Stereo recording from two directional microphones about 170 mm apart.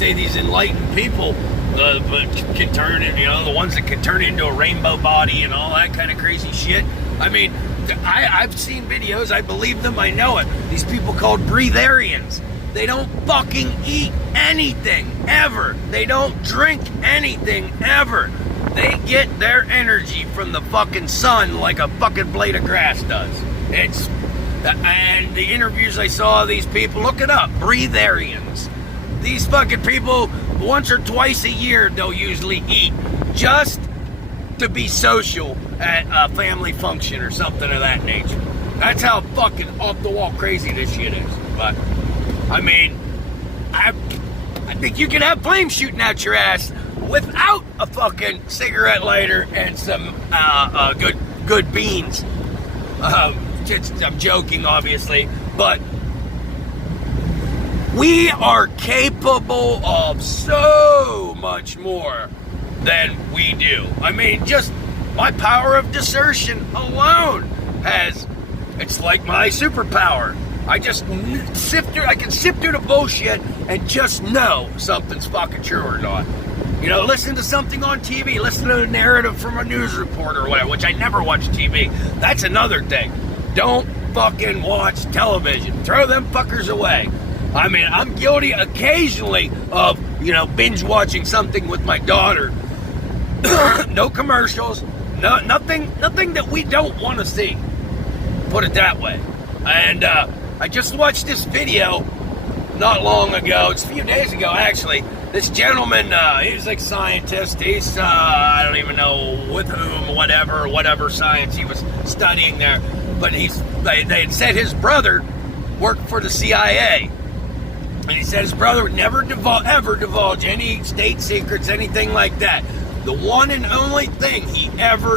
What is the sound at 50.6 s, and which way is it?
Speech, centre (ahead or behind).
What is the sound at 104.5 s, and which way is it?
Speech, 10° left (ahead or behind).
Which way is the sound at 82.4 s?
5° left (ahead or behind).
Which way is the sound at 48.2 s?
Centre (ahead or behind).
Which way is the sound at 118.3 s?
15° left (ahead or behind).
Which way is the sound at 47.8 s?
15° right (ahead or behind).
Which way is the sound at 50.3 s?
10° left (ahead or behind).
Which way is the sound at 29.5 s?
Centre (ahead or behind).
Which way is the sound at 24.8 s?
35° left (ahead or behind).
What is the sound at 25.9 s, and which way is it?
Speech, 10° left (ahead or behind).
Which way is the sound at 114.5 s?
Centre (ahead or behind).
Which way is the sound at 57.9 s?
Centre (ahead or behind).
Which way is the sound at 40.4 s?
15° left (ahead or behind).